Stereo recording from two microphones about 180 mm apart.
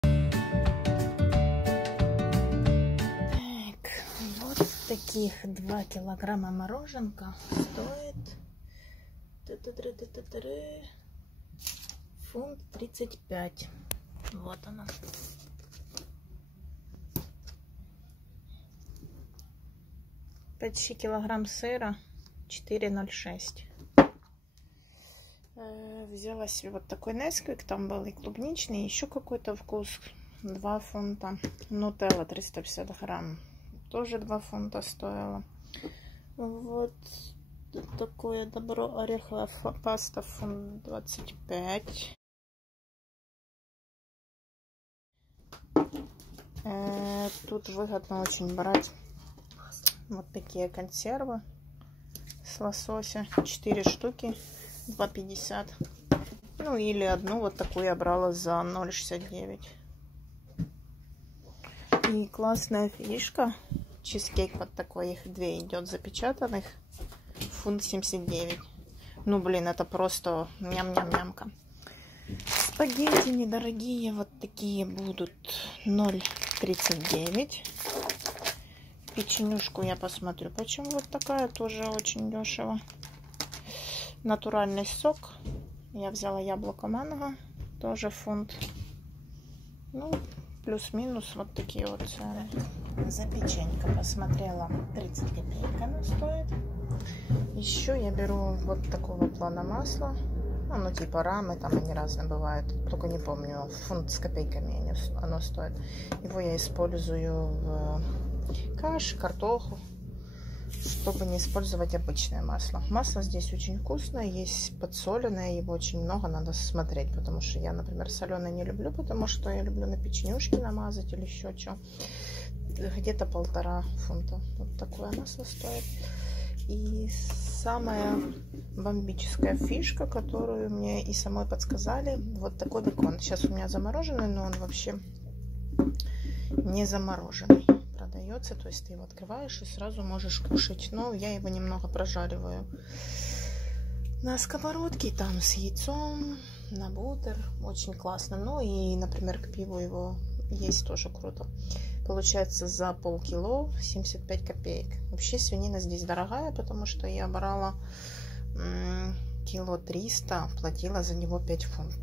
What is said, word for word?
Таких два килограмма мороженка стоит фунт тридцать пять. Вот оно. Почти килограмм сыра четыре ноль шесть. Взяла себе вот такой Несквик, там был и клубничный, еще какой-то вкус, два фунта. Нутелла триста пятьдесят грамм. Тоже два фунта стоило. Вот такое добро. Ореховая паста фунт двадцать пять. Э, тут выгодно очень брать вот такие консервы с лосося. четыре штуки, два пятьдесят. Ну или одну вот такую я брала за ноль шестьдесят девять. И классная фишка. Чизкейк вот такой, их две идет запечатанных. Фунт семьдесят девять. Ну, блин, это просто ням-ням-нямка. Спагетти недорогие. Вот такие будут ноль тридцать девять. Печенюшку я посмотрю. Почему вот такая тоже очень дешево. Натуральный сок. Я взяла яблоко манго. Тоже фунт. Ну, плюс-минус вот такие вот цены. За печенька посмотрела, тридцать копеек она стоит. Еще я беру вот такого плана масла. Оно типа рамы, там они разные бывают. Только не помню, фунт с копейками оно стоит. Его я использую в каше, картоху, чтобы не использовать обычное масло. Масло здесь очень вкусное, есть подсоленное, его очень много, надо смотреть, потому что я, например, соленое не люблю, потому что я люблю на печенюшки намазать или еще что. Где-то полтора фунта. Вот такое масло стоит. И самая бомбическая фишка, которую мне и самой подсказали, вот такой бекон. Сейчас у меня замороженный, но он вообще не замороженный. Продается, то есть ты его открываешь и сразу можешь кушать. Но я его немного прожариваю на сковородке, там с яйцом, на бутер. Очень классно. Ну и, например, к пиву его есть тоже круто. Получается за полкило семьдесят пять копеек. Вообще свинина здесь дорогая, потому что я брала кило триста, платила за него пять фунтов.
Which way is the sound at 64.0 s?
Centre (ahead or behind).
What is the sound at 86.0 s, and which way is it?
Speech, centre (ahead or behind).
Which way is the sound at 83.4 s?
5° left (ahead or behind).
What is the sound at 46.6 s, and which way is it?
Speech, 15° left (ahead or behind).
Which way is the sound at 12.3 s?
35° left (ahead or behind).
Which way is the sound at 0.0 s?
Centre (ahead or behind).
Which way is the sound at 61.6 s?
15° left (ahead or behind).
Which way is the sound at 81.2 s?
Centre (ahead or behind).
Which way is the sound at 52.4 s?
Centre (ahead or behind).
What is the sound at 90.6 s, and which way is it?
Speech, 10° left (ahead or behind).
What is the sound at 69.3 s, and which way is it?
Speech, 10° left (ahead or behind).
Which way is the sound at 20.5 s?
10° left (ahead or behind).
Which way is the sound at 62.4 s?
15° left (ahead or behind).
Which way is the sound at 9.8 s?
35° left (ahead or behind).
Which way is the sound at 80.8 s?
15° left (ahead or behind).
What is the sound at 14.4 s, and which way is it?
A woman's voice, 5° left (ahead or behind).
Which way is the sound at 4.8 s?
15° left (ahead or behind).